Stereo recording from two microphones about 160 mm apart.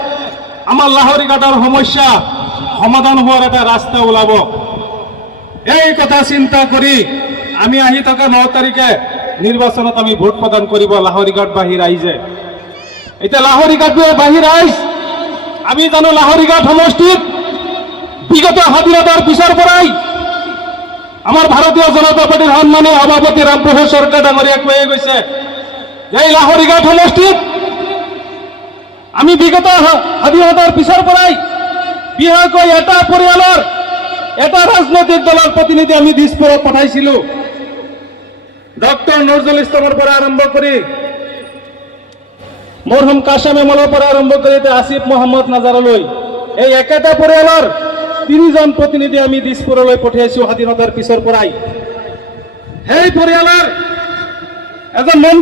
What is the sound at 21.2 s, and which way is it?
A man's voice, 30° right (ahead or behind).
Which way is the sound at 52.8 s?
90° right.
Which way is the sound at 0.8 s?
30° right (ahead or behind).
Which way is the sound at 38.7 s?
90° right.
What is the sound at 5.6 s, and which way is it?
A man's voice, 60° right (ahead or behind).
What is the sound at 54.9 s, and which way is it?
A man's voice, 75° right (ahead or behind).